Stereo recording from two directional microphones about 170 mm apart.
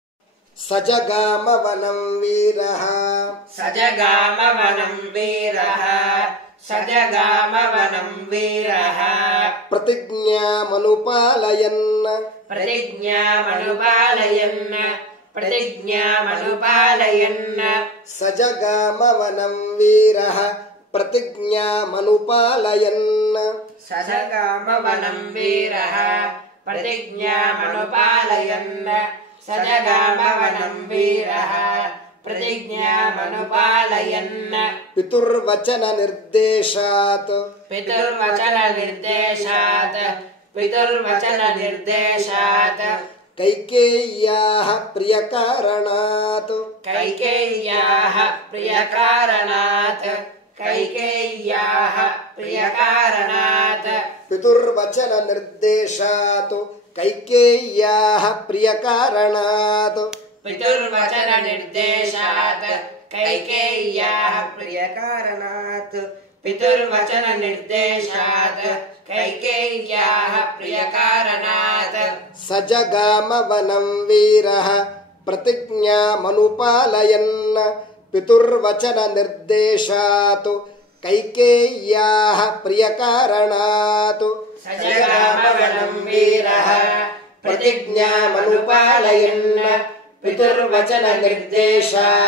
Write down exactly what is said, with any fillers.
सजगाम वनं वीरः सजगाम वनं वीरः सजगाम वनं वीरः प्रतिज्ञामनुपालयन् प्रतिज्ञामनुपालयन् प्रतिज्ञामनुपालयन् सजगाम वनं वीरः प्रतिज्ञामनुपालयन् सजगाम वनं वीरः प्रतिज्ञामनुपालयन् सजगाम वनं वीरः प्रतिज्ञामनुपालयन् पितुर्वचन निर्देशात् पितुर्वचन निर्देशात् पितुर्वचन निर्देशात् कैकेय्याः प्रियकारणात् कैकेय्याः प्रियकारणात् कैकेय्याः प्रियकारणात् पितुर्वचन निर्देशात् कैकेय्याः प्रियकारणात् पितुर्वचन निर्देशात् कैकेय्याः प्रियकारणात् पितुर्वचन निर्देशात् कैकेय्याः प्रियकारणात् सजगाम वनं वीरः प्रतिज्ञामनुपालयन् पितुर्वचन निर्देशात् कैकेय्याः प्रियकारणात् सजगाम वनं वीरः प्रतिज्ञामनुपालयन् पितुर्वचन निर्देशात्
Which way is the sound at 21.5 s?
35° left (ahead or behind).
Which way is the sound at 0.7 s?
35° left (ahead or behind).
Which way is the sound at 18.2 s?
45° left (ahead or behind).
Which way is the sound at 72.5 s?
30° left (ahead or behind).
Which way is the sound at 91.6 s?
30° left (ahead or behind).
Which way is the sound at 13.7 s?
50° right (ahead or behind).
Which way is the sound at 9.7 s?
30° left (ahead or behind).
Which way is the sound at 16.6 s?
55° right (ahead or behind).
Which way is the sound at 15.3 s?
55° right (ahead or behind).